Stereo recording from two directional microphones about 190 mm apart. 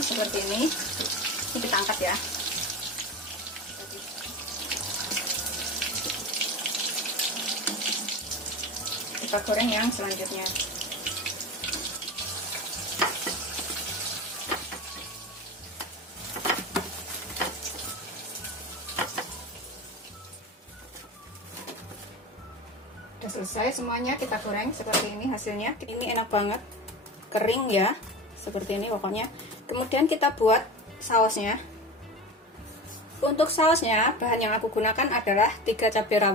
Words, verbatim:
seperti ini. Ini kita angkat ya. Kita goreng yang selanjutnya. Udah selesai semuanya, kita goreng seperti ini hasilnya. Ini enak banget, kering ya, seperti ini pokoknya. Kemudian kita buat sausnya. Untuk sausnya bahan yang aku gunakan adalah tiga cabai rawit.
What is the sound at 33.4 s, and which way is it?
Speech, 30° left (ahead or behind).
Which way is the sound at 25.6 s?
35° left (ahead or behind).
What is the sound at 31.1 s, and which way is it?
Speech, 45° left (ahead or behind).